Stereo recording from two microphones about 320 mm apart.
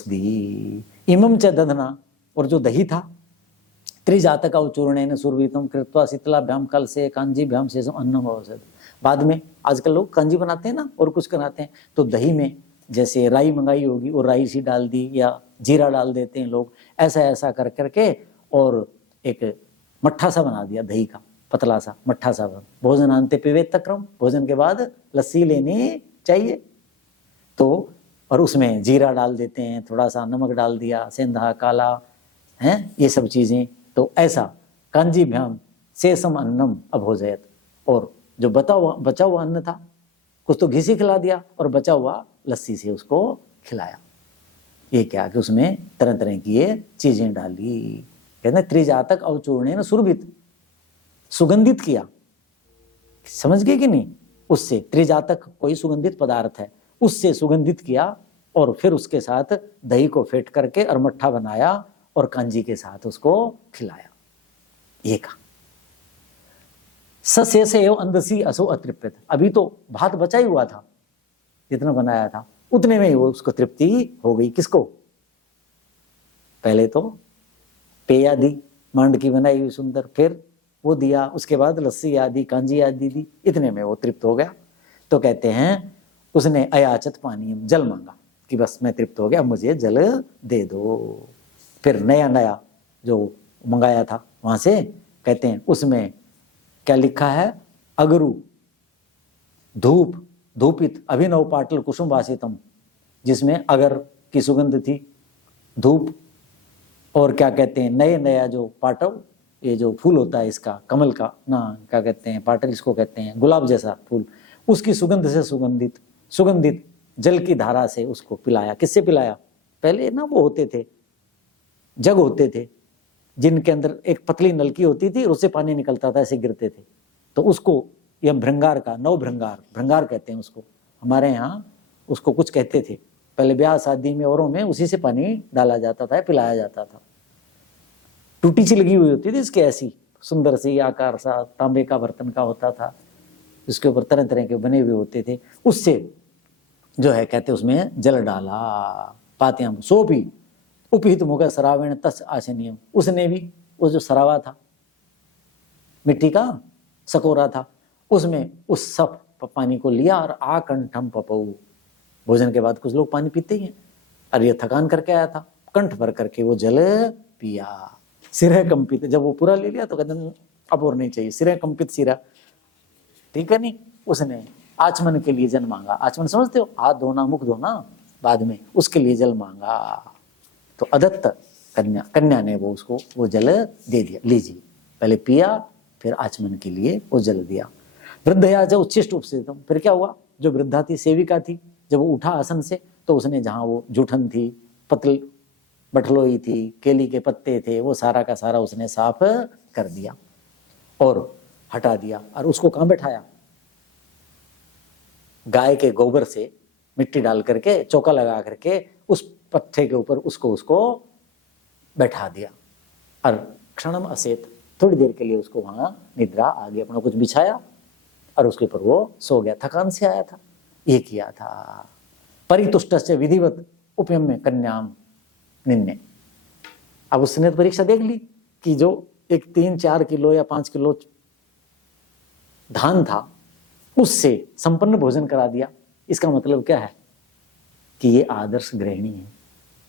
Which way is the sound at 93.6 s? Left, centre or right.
Centre.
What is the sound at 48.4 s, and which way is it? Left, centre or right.
Speech, centre.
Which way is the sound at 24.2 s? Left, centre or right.
Centre.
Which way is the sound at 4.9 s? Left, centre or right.
Centre.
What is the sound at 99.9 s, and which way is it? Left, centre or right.
Speech, centre.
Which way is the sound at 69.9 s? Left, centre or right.
Centre.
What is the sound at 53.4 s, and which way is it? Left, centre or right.
Speech, centre.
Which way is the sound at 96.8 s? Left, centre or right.
Centre.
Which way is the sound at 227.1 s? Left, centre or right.
Centre.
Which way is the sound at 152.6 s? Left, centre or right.
Left.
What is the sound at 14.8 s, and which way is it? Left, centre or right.
Speech, left.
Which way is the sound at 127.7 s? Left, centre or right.
Centre.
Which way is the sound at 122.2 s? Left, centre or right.
Centre.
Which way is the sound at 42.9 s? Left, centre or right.
Centre.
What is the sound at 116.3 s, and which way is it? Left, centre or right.
Speech, centre.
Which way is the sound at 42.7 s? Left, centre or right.
Left.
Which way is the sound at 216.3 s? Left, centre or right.
Centre.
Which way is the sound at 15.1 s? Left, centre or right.
Centre.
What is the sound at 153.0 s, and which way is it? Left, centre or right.
Speech, centre.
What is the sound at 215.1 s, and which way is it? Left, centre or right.
Speech, left.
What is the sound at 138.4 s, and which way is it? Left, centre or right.
Speech, centre.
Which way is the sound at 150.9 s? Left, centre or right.
Centre.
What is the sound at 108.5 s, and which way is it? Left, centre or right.
Speech, centre.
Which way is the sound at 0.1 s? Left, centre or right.
Left.